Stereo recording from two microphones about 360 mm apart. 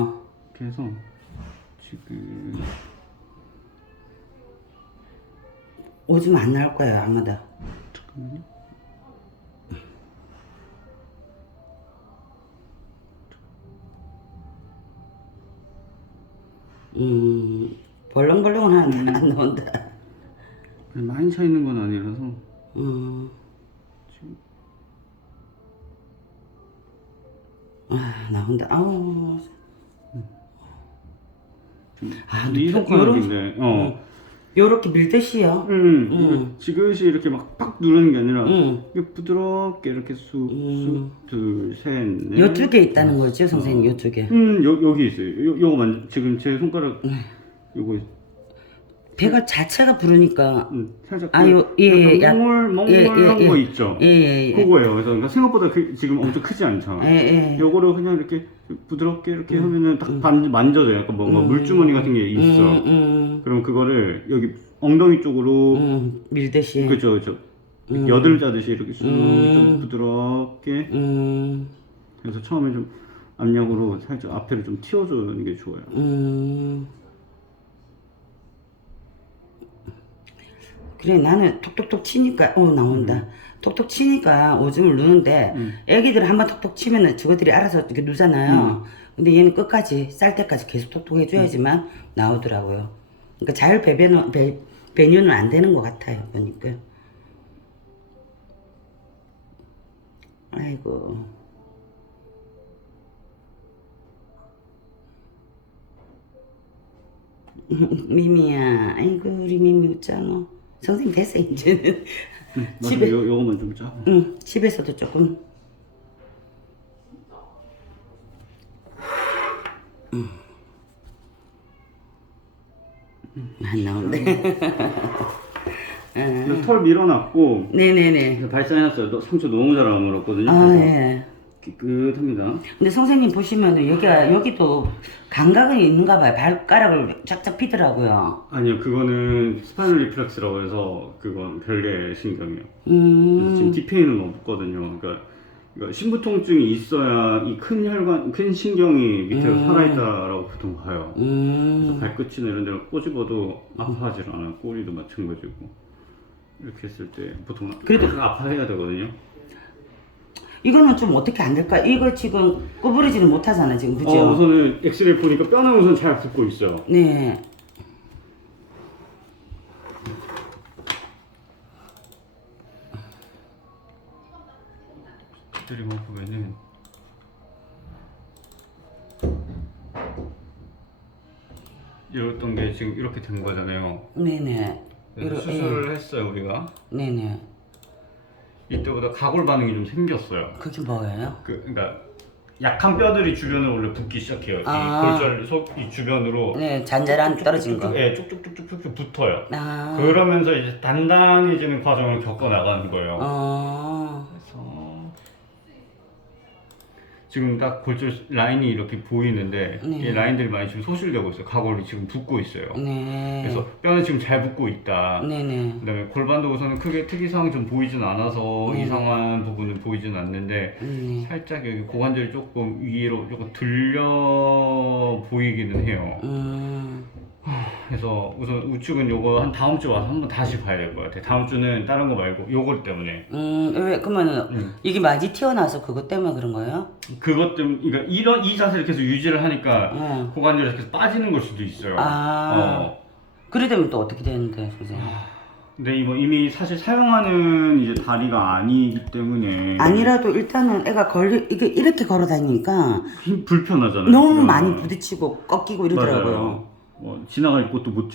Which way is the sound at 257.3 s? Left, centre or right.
Centre.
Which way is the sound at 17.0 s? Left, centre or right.
Left.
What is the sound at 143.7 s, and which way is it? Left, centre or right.
Speech, centre.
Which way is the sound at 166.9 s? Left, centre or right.
Left.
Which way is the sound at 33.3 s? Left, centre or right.
Centre.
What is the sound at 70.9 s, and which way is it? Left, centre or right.
Speech, left.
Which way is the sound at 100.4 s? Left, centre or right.
Left.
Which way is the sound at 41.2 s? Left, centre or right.
Centre.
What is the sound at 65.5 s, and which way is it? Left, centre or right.
Mantra, right.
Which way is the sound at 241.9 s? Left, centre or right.
Centre.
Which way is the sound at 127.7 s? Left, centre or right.
Left.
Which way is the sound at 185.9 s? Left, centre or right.
Left.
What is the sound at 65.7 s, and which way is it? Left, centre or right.
Speech, left.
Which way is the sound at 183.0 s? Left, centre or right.
Left.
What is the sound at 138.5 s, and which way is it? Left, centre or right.
Speech, centre.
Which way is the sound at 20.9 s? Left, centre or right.
Centre.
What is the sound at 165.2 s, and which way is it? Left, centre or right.
Speech, right.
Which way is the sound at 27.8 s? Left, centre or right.
Left.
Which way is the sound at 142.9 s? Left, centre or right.
Left.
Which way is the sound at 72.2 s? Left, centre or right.
Centre.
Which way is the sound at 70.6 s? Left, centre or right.
Centre.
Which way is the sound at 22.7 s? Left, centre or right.
Left.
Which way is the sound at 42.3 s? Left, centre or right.
Left.